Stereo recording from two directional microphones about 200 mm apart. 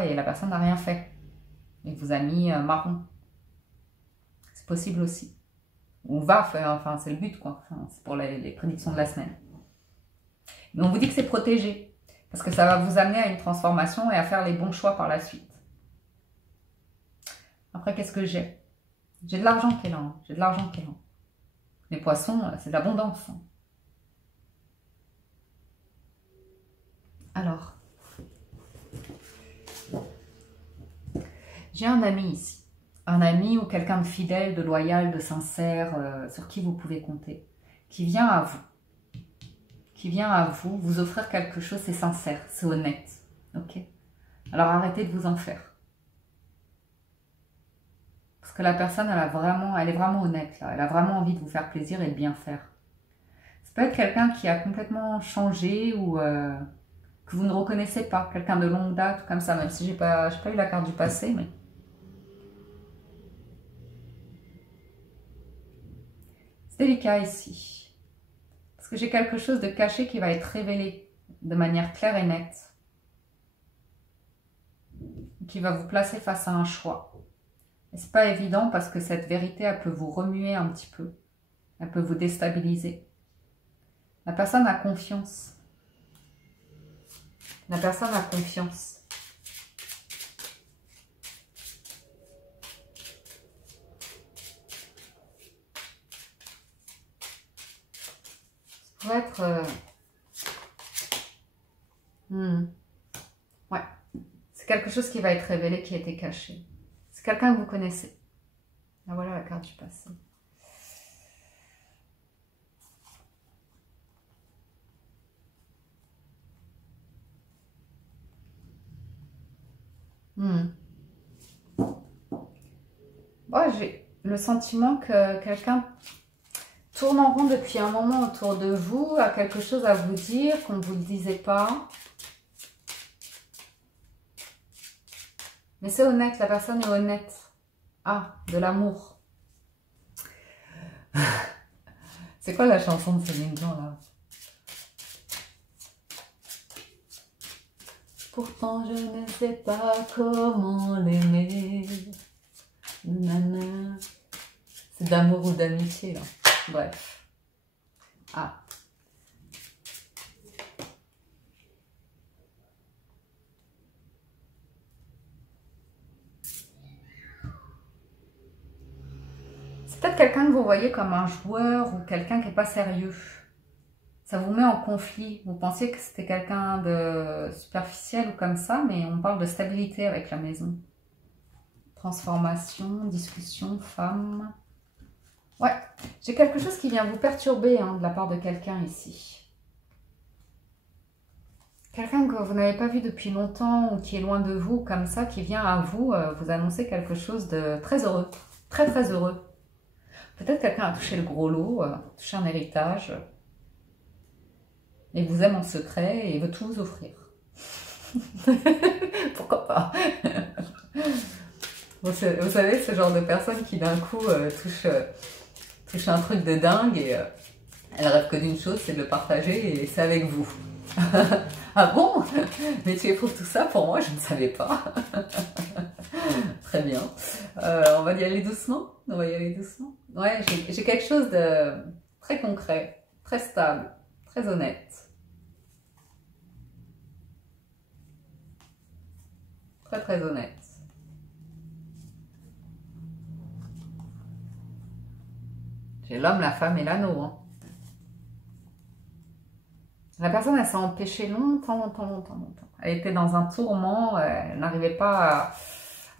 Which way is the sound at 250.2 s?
10° right (ahead or behind).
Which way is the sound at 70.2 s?
10° right (ahead or behind).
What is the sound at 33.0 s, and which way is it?
Speech, 10° right (ahead or behind).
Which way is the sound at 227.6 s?
10° right (ahead or behind).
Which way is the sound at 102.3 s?
15° right (ahead or behind).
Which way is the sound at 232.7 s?
15° right (ahead or behind).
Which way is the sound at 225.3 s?
10° right (ahead or behind).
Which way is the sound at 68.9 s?
10° right (ahead or behind).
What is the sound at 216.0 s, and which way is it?
Speech, 15° right (ahead or behind).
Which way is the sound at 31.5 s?
10° right (ahead or behind).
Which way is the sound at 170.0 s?
10° right (ahead or behind).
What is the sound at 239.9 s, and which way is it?
Speech, 15° right (ahead or behind).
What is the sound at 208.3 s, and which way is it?
Speech, 10° right (ahead or behind).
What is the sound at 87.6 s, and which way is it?
Speech, 10° right (ahead or behind).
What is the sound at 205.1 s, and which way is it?
Speech, 10° right (ahead or behind).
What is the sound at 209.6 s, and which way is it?
Speech, 10° right (ahead or behind).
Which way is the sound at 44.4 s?
10° right (ahead or behind).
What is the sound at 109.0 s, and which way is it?
Speech, 15° right (ahead or behind).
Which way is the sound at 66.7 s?
10° right (ahead or behind).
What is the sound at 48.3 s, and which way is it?
A woman's voice, 10° right (ahead or behind).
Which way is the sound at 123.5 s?
10° right (ahead or behind).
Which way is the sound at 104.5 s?
10° right (ahead or behind).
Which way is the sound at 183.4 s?
20° right (ahead or behind).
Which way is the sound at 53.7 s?
10° right (ahead or behind).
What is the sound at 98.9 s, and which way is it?
Speech, 10° right (ahead or behind).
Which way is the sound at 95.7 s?
5° right (ahead or behind).